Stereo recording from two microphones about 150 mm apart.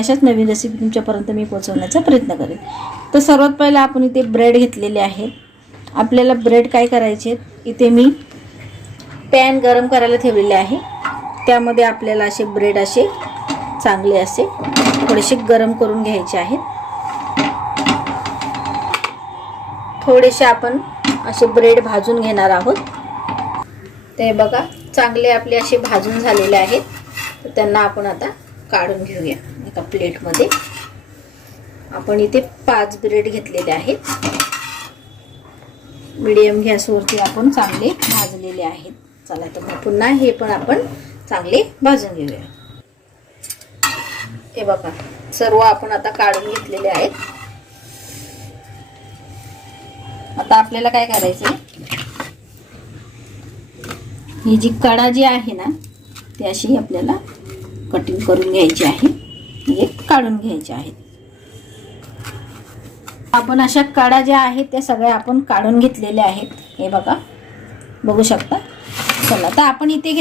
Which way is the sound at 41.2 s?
65° left (ahead or behind).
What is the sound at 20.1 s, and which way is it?
Speech, 5° right (ahead or behind).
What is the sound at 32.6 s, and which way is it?
A woman's voice, 90° left.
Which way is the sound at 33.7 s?
Centre (ahead or behind).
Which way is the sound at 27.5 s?
85° left.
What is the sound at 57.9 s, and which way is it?
Speech, 5° right (ahead or behind).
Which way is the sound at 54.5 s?
Centre (ahead or behind).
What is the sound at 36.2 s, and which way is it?
A woman's voice, 90° left.